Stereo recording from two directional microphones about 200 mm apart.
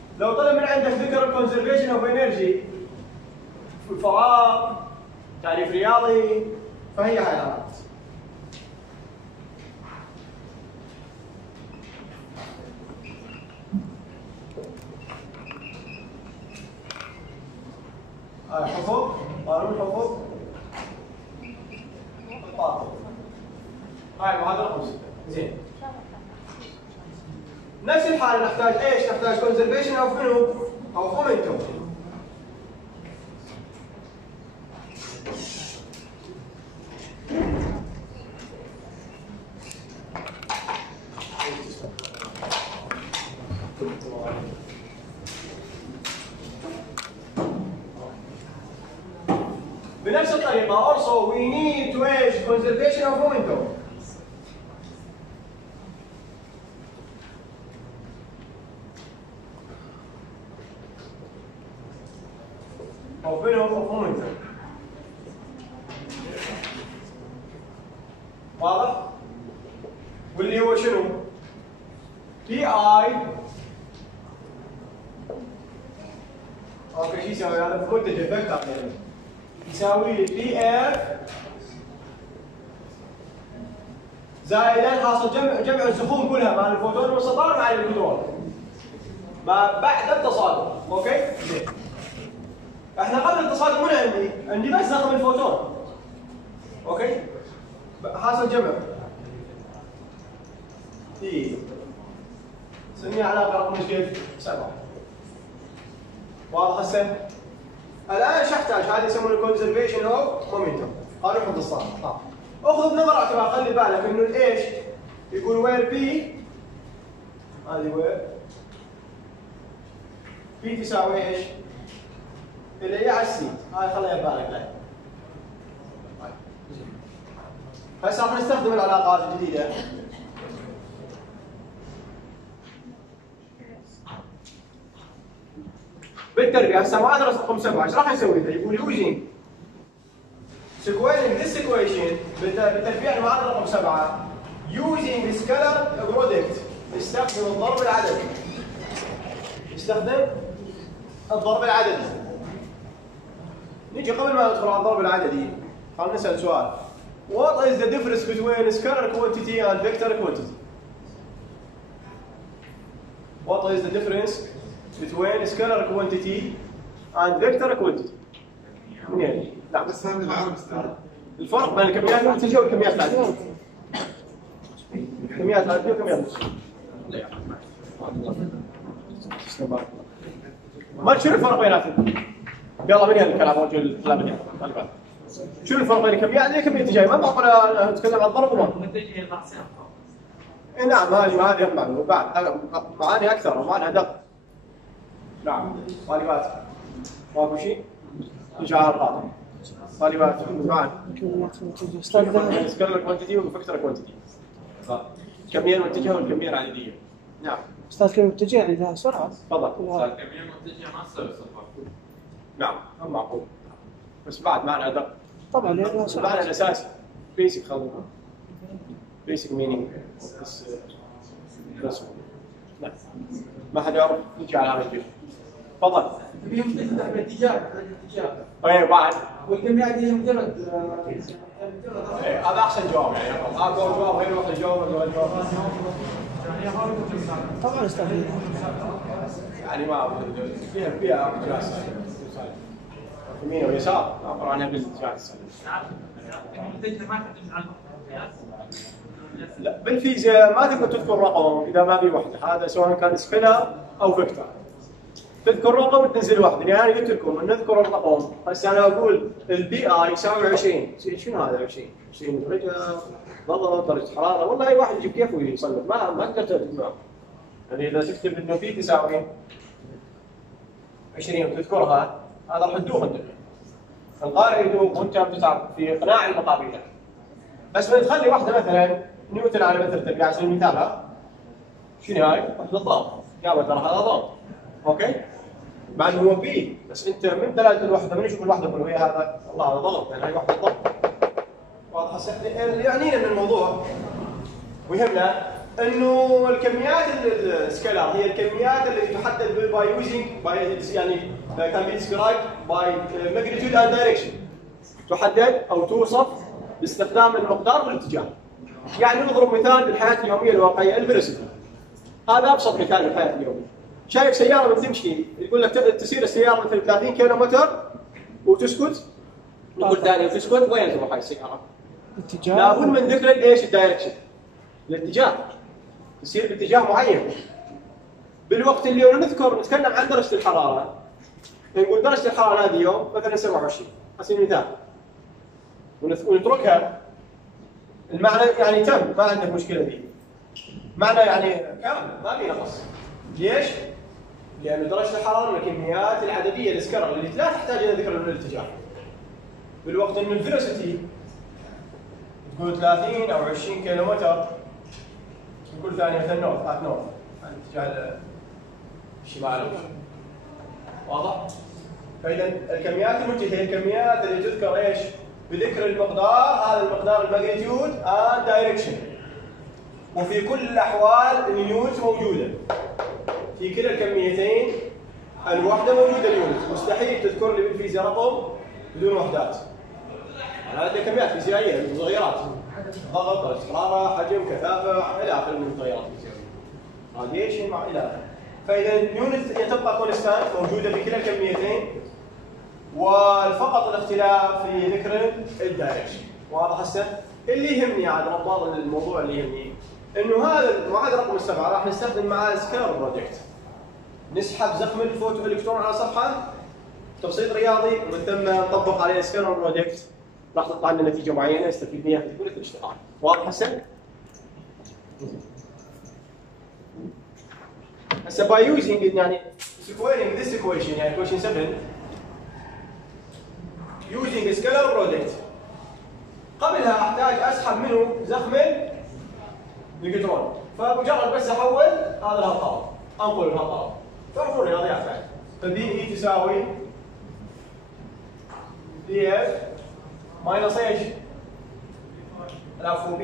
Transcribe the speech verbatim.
لو طلب من عندك ذكر الكونسرفيشن اوف انرجي في الفراغ، تعريف رياضي، فهي علامات. هاي حفظ، قانون حفظ الطاقة. هاي المعادلة رقم ستة. زين. نفس الحالة نحتاج ايش؟ نحتاج كونسرفيشن اوف منو؟ او مومنتوم. بنفس الطريقة also we need to ايش؟ conservation of momentum. of of momentum. واضح؟ واللي هو شنو؟ بي اي اوكي شو يساوي هذا؟ متجه فيكتور يعني يساوي لي بي اف زائدا حاصل جمع جمع الزخون كلها مع الفوتون والسطار مع الالكترون ما بعد التصادم. اوكي؟ زين. احنا قبل التصادم من عندي؟ عندي بس رقم الفوتون. اوكي؟ حاصل جمع اي نسميها علاقه رقم كيف؟ سبعه. واضح هسه؟ الان ايش احتاج؟ هذه يسمونه الكونسرفيشن اوف مومنتوم. قانون حفظ الصالح. اخذ بنظر اعتبار، خلي بالك انه الايش؟ يقول وير بي هذه وير بي تساوي ايش؟ اللي هي على السي. هاي خليها ببالك الان. هسه راح نستخدم العلاقات الجديده. بالتربيه هسه معادله رقم سبعه ايش راح نسوي؟ يقول يوجين سكويرنج ذيس ايكويشن بالتربيه المعادله رقم سبعه يوزنج سكالر برودكت نستخدم الضرب العددي. نستخدم الضرب العددي. نيجي قبل ما ندخل على الضرب العددي خلينا نسال سؤال. What is the difference between scalar quantity and vector quantity? What is the difference between scalar quantity and vector quantity? منين؟ لا بس هذا العرب استعرض. الفرق بين الكميات المنتجة والكميات العادية. الكميات العادية والكميات المنتجة. ما شنو الفرق بيناتهم؟ يلا من الكلام موجود الكلام اللي بعد. شنو الفرق بين الكميات العادية والكميات المنتجة؟ ما معقول نتكلم عن الضرب وما. المنتجة ناقصين. نعم هذه هذه معلومة بعد معاني أكثر ومعاني أدق. نعم طالبات ماكو شيء؟ إشعار قادم طالبات معانا سكالر كوانتيتي وفكتور كوانتيتي الكمية المنتجة والكمية العددية. نعم أستاذ الكمية المنتجة يعني لها سرعة. تفضل. الكمية المنتجة ما تساوي صفر. نعم هم معقول بس بعد معنى أدق. طبعا لها سرعة. المعنى الأساسي بيسك خلونا بيسك مينينج بس رسم لا ما حد يعرف يمشي على هذا الجيش. تفضل. يوم تفتح باتجاه الاتجاه. اي بعد. والكميات هي مجرد هذا احسن جواب يعني هذا جواب غير واحد جواب ولا جواب. طبعا استفيد. يعني ما فيها فيها ارتجال يمين ويسار عبر عنها بالاتجاه السليم. لا بالفيزياء ما تقدر تذكر رقم اذا ما في وحده، هذا سواء كان سكيلر او فيكتور. تذكر رقم وتنزل واحده، يعني انا قلت لكم ان نذكر الرقم، هسه انا اقول البي اي يساوي عشرين، شنو هذا عشرين؟ عشرين درجه ضغط درجه حراره، والله اي واحد يجيب كيفه ويصنف، ما ما تقدر تجمع. يعني اذا تكتب انه بي تساوي عشرين وتذكرها هذا راح تدوخ الدنيا. القارئ يدوخ وانت بتتعب في اقناع المقابلات. بس ما تخلي واحده مثلا نيوتن على متر تربيع على سبيل المثال، ها شنو هاي؟ وحده ضغط، قامت ترى هذا ضغط. اوكي؟ بعد هو بي، بس انت من دلاله الوحده من يشوف الوحده كله هي هذا والله هذا ضغط، يعني هاي وحده ضغط. واضح؟ اللي يعنينا من الموضوع ويهمنا انه الكميات السكيلار هي الكميات التي تحدد باي يوزنج باي يعني كان بي ديسكرايبد باي ماجنتيود اند دايركشن. تحدد او توصف باستخدام المقدار والاتجاه. يعني نضرب مثال بالحياه اليوميه الواقعيه، الفيلوسيتي. هذا ابسط مثال للحياه اليوميه. شايف سياره بتمشي يقول لك تسير السياره مثل ثلاثين كيلو متر وتسكت، نقول ثاني وتسكت، وين تروح هاي السياره؟ اتجاه. لابد من ذكر ايش؟ الدايركشن. الاتجاه. تسير باتجاه معين. بالوقت اللي نذكر نتكلم عن درجه الحراره. نقول درجه الحراره هذه اليوم مثلا سبعة وعشرين، على سبيل المثال. ونتركها. المعنى يعني تم، ما عندك مشكله فيه. معنى يعني كامل، ما في نقص. ليش؟ لأن درجة الحرارة من الكميات العددية السكيلر اللي لا تحتاج إلى ذكر الاتجاه. بالوقت إن الفيلوسيتي تقول ثلاثين أو عشرين كيلو متر، نقول ثاني مثلا نورث، هات نورث، الاتجاه الشمالي. واضح؟ فإذا الكميات المتجهة هي الكميات اللي تذكر إيش؟ بذكر المقدار، هذا المقدار الماجنتيود اند دايركشن. وفي كل الأحوال اليونت موجودة. في كلا الكميتين الوحدة موجودة اليونت، مستحيل تذكر لي بالفيزياء رقم بدون وحدات. هذه كميات فيزيائية متغيرات. ضغط، درجة حرارة، حجم، كثافة، إلى آخره من المتغيرات الفيزيائية. راديشن مع إلى آخره. فإذا اليونت تبقى كونستانت موجودة في كلا الكميتين، وفقط الاختلاف في ذكر الدايركشن. واضح هسه؟ اللي يهمني عاد رباط الموضوع اللي يهمني انه هذا المعادله رقم السبعه راح نستخدم معاه سكيلر بروجكت. نسحب زخم الفوتو الكترون على صفحه تبسيط رياضي ومن ثم نطبق عليه سكيلر بروجكت، راح تطلع لنا نتيجه معينه نستفيد منها في كل الاشتغال. واضح هسه؟ هسه باي يوزنج يعني سكويرنج ذيس ايكويشن يعني ايكويشن سبعة يوزنج سكيلر بروجكت. قبلها احتاج اسحب منه زخم الالكترون، فمجرد بس احول هذا الهالطرف انقل الهالطرف. تعرفون الرياضيات بعد. فبي اي تساوي دي اف ماينص ايش؟ العفو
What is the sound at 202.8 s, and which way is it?
A man's voice, 20° right (ahead or behind).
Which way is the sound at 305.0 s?
20° right (ahead or behind).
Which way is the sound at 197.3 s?
20° right (ahead or behind).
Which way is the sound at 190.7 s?
15° right (ahead or behind).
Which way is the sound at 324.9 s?
25° right (ahead or behind).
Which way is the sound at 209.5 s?
20° right (ahead or behind).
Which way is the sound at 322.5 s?
25° right (ahead or behind).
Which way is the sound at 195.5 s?
15° right (ahead or behind).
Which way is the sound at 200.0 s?
15° right (ahead or behind).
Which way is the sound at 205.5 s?
15° right (ahead or behind).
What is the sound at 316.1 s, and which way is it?
A man's voice, 20° right (ahead or behind).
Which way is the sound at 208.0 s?
35° right (ahead or behind).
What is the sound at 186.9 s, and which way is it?
A man's voice, 20° right (ahead or behind).